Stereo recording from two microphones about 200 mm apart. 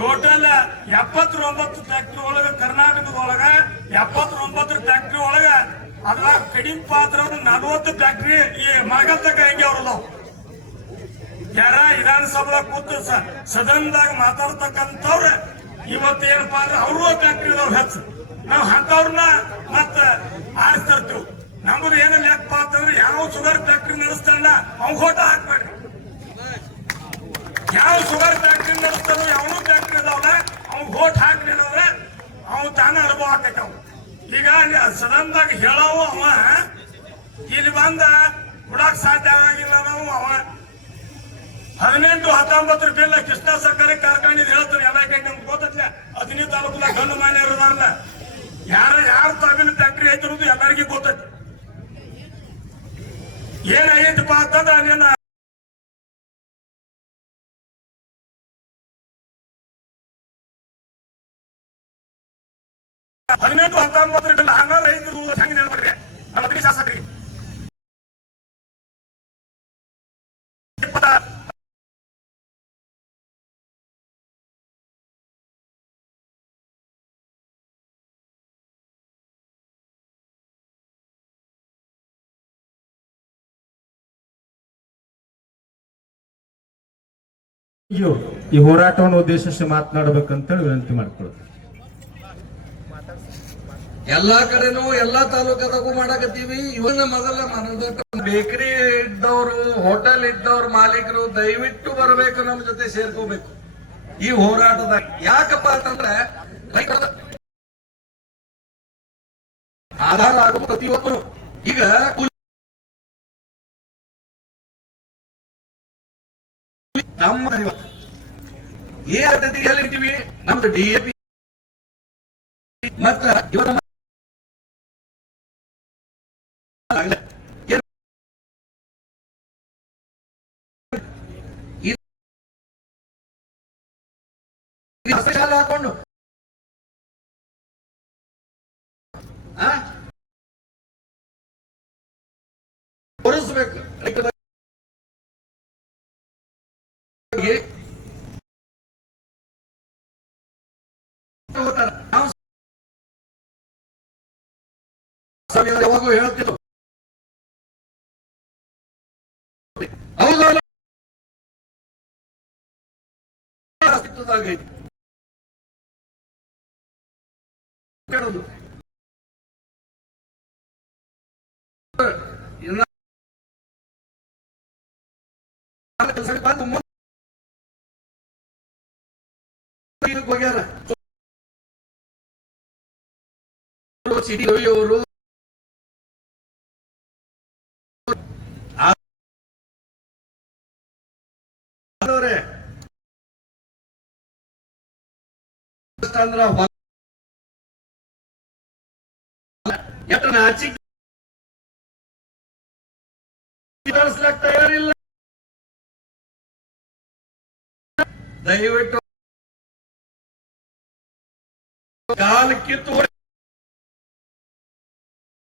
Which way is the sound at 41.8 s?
25° left (ahead or behind).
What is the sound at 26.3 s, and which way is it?
Chop, 50° right (ahead or behind).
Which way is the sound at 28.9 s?
25° left (ahead or behind).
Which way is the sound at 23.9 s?
30° left (ahead or behind).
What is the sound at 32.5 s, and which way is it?
A man's voice, 30° left (ahead or behind).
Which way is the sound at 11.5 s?
30° left (ahead or behind).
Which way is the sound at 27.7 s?
30° left (ahead or behind).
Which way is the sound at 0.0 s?
30° left (ahead or behind).